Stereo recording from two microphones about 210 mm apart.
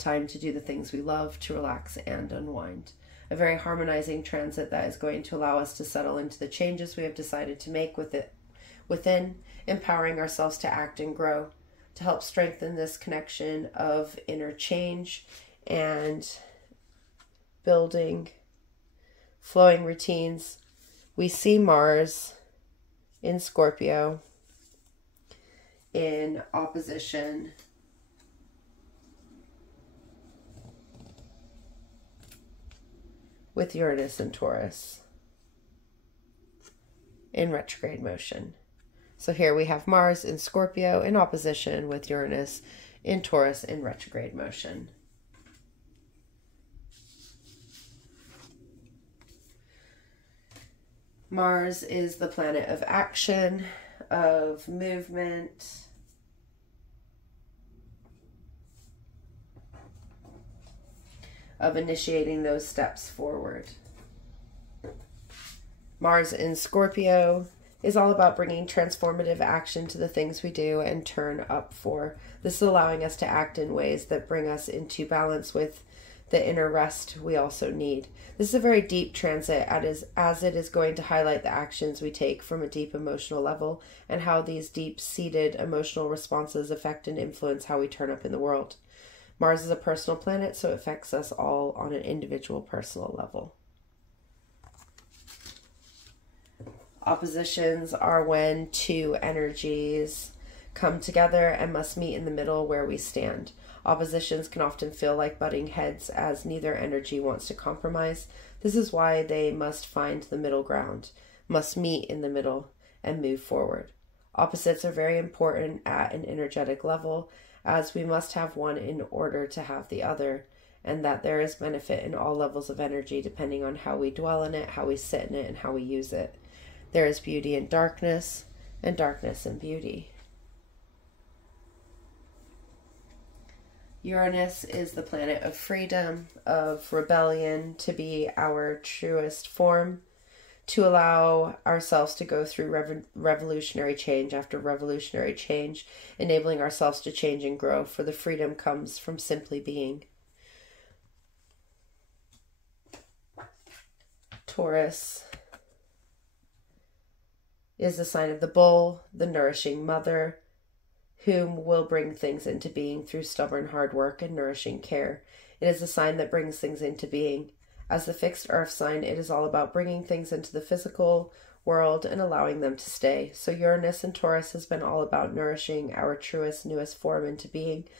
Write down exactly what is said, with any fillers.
time to do the things we love, to relax and unwind. A very harmonizing transit that is going to allow us to settle into the changes we have decided to make with it, within, empowering ourselves to act and grow, to help strengthen this connection of inner change and building flowing routines. We see Mars in Scorpio in opposition with Uranus and Taurus in retrograde motion. So here we have Mars in Scorpio in opposition with Uranus in Taurus in retrograde motion. Mars is the planet of action, of movement, of initiating those steps forward. Mars in Scorpio is all about bringing transformative action to the things we do and turn up for. This is allowing us to act in ways that bring us into balance with the inner rest we also need. This is a very deep transit as, as it is going to highlight the actions we take from a deep emotional level and how these deep-seated emotional responses affect and influence how we turn up in the world. Mars is a personal planet, so it affects us all on an individual personal level. Oppositions are when two energies come together and must meet in the middle where we stand. Oppositions can often feel like butting heads as neither energy wants to compromise. This is why they must find the middle ground, must meet in the middle and move forward. Opposites are very important at an energetic level, as we must have one in order to have the other, and that there is benefit in all levels of energy depending on how we dwell in it, how we sit in it, and how we use it. There is beauty in darkness, and darkness in beauty. Uranus is the planet of freedom, of rebellion, to be our truest form, to allow ourselves to go through rev revolutionary change after revolutionary change, enabling ourselves to change and grow, for the freedom comes from simply being. Taurus is the sign of the bull, the nourishing mother, whom will bring things into being through stubborn hard work and nourishing care. It is a sign that brings things into being. As the fixed earth sign, it is all about bringing things into the physical world and allowing them to stay. So Uranus and Taurus has been all about nourishing our truest, newest form into being,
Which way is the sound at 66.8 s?
35° left (ahead or behind).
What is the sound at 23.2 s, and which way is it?
Speech, 35° left (ahead or behind).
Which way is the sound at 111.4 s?
35° left (ahead or behind).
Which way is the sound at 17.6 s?
40° left (ahead or behind).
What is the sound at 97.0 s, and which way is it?
Speech, 45° left (ahead or behind).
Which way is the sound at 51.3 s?
50° left (ahead or behind).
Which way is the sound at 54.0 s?
45° left (ahead or behind).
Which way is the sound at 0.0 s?
50° left (ahead or behind).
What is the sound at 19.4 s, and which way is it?
Speech, 35° left (ahead or behind).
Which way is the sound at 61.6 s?
45° left (ahead or behind).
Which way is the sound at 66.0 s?
45° left (ahead or behind).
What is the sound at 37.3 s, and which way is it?
Speech, 35° left (ahead or behind).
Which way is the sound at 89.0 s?
40° left (ahead or behind).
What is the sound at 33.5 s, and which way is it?
Speech, 40° left (ahead or behind).